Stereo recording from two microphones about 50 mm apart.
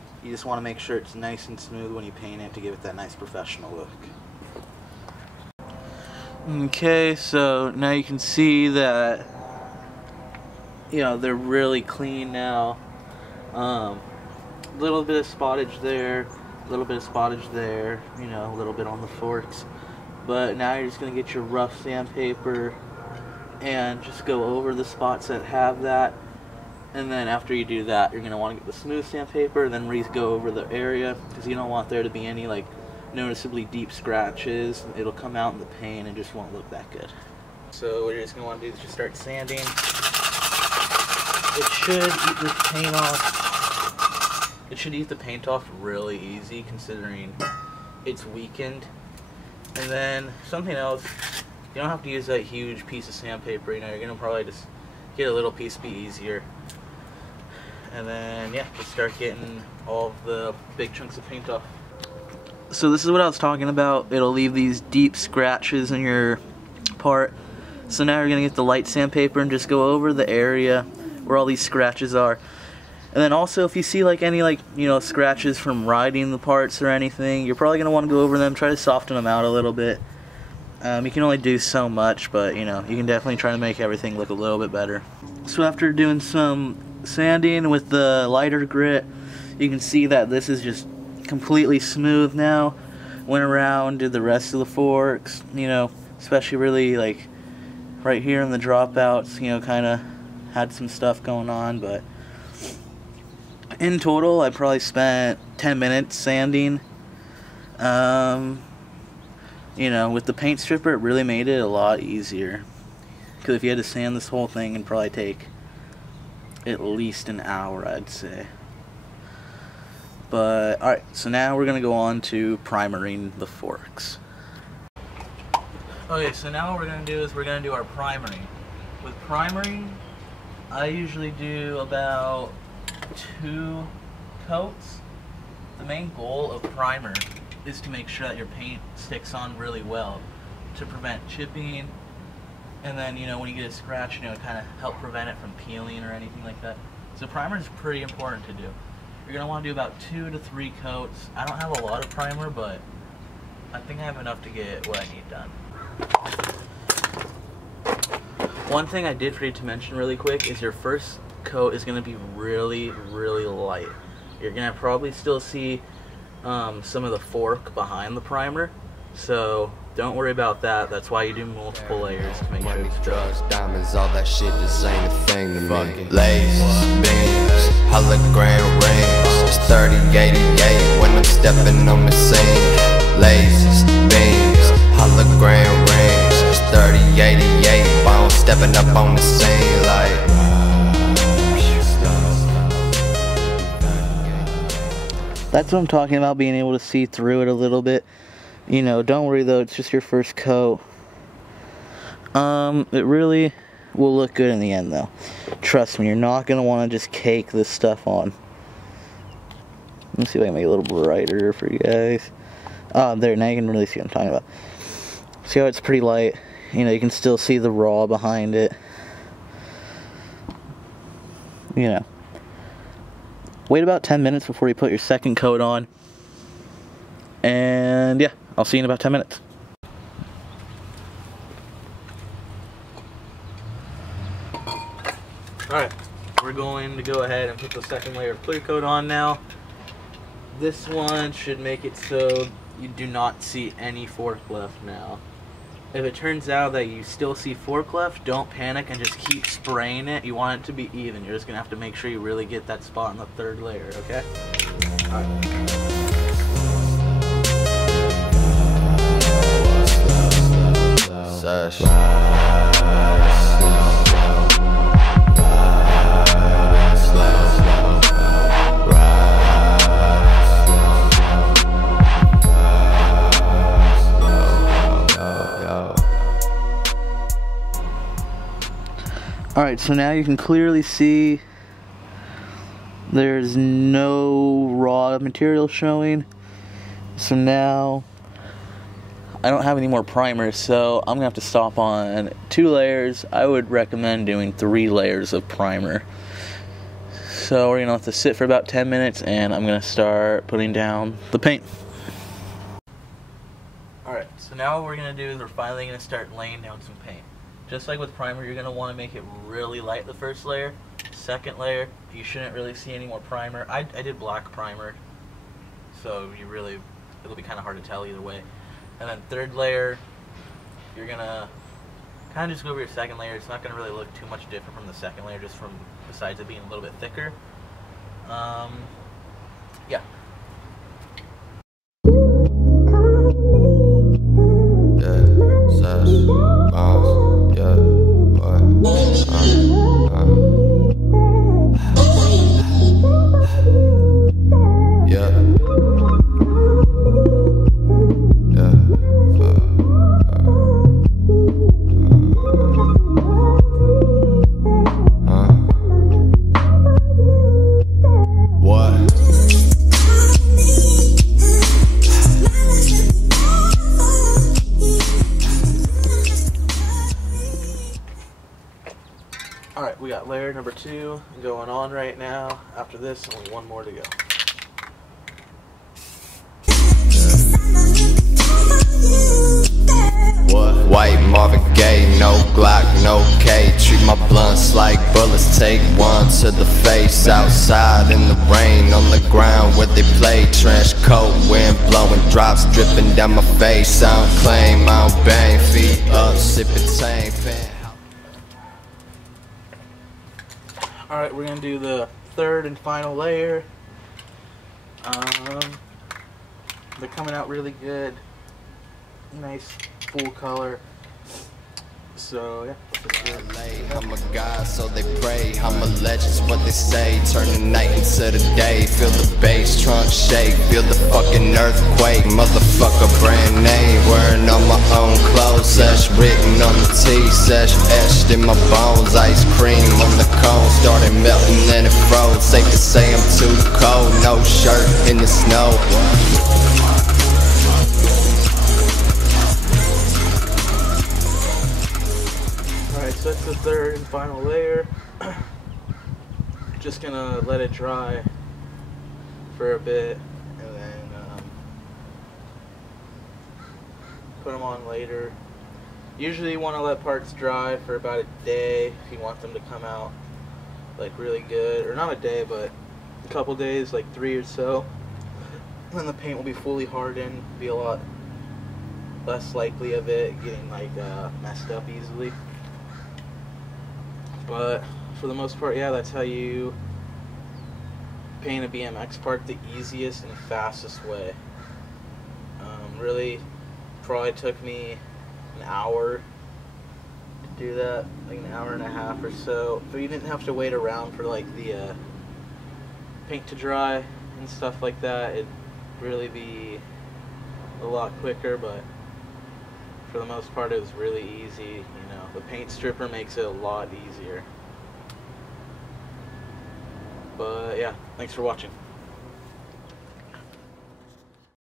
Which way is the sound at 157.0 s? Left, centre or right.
Right.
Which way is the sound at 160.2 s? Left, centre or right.
Right.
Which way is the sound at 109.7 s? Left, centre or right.
Centre.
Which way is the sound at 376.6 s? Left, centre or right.
Centre.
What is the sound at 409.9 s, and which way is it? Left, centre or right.
Speech, centre.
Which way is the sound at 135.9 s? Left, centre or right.
Centre.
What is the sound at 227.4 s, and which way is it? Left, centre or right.
Speech, centre.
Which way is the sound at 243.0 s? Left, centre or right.
Centre.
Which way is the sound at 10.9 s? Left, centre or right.
Centre.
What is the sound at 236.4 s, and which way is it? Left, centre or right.
Speech, centre.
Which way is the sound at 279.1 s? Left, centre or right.
Centre.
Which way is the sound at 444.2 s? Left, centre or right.
Centre.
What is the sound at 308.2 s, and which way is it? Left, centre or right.
Speech, centre.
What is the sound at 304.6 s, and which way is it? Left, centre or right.
Speech, centre.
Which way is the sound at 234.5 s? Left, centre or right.
Left.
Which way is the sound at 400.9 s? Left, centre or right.
Centre.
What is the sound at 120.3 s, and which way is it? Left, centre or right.
Speech, centre.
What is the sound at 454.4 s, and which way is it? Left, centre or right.
Speech, centre.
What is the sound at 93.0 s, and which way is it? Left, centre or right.
Speech, centre.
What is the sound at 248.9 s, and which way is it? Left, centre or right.
Cutlery, right.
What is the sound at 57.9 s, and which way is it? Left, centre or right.
Speech, centre.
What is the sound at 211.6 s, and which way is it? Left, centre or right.
Speech, right.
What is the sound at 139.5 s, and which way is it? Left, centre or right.
Speech, centre.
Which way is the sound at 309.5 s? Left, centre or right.
Centre.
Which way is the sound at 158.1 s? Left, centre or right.
Right.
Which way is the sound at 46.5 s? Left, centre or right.
Centre.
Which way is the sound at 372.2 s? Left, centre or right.
Centre.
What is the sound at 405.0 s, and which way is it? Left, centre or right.
Mechanisms, right.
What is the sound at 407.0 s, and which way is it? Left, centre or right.
Speech, centre.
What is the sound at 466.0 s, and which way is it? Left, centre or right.
Speech, centre.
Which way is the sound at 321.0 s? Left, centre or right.
Centre.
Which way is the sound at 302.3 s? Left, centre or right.
Centre.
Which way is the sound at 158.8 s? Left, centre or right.
Right.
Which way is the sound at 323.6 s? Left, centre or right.
Centre.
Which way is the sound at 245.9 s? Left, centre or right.
Centre.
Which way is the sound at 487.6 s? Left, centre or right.
Centre.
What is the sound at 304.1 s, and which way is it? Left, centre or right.
Speech, centre.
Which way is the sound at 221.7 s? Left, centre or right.
Right.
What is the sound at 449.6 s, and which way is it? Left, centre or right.
Speech, centre.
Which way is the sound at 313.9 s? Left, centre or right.
Centre.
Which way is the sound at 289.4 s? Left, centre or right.
Centre.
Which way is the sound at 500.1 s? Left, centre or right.
Centre.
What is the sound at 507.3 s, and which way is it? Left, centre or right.
Speech, centre.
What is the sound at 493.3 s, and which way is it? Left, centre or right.
Speech, centre.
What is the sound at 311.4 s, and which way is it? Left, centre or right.
Speech, centre.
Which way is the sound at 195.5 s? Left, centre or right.
Centre.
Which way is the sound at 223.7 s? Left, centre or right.
Right.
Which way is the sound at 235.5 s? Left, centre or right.
Centre.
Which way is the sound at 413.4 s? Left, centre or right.
Centre.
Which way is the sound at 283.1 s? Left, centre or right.
Right.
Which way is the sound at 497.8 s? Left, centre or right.
Centre.